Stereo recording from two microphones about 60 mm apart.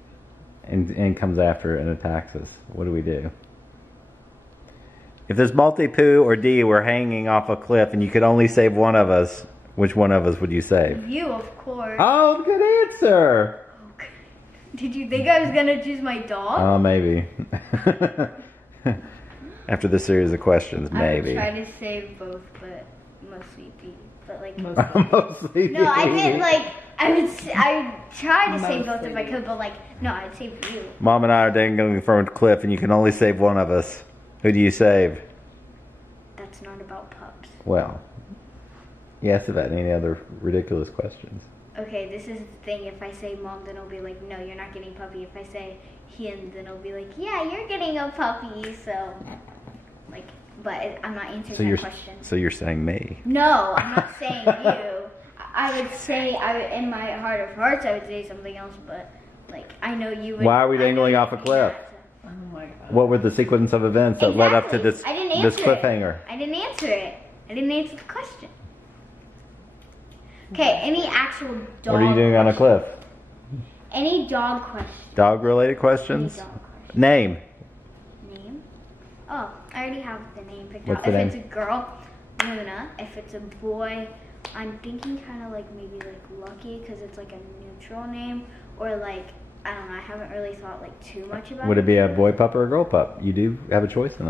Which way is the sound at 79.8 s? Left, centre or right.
Centre.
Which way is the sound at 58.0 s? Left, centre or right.
Centre.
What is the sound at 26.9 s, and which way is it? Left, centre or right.
A woman's voice, centre.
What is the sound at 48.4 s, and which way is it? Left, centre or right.
A woman's voice, centre.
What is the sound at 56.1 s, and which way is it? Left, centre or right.
A woman's voice, right.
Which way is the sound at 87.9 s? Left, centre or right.
Centre.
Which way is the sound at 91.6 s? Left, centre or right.
Left.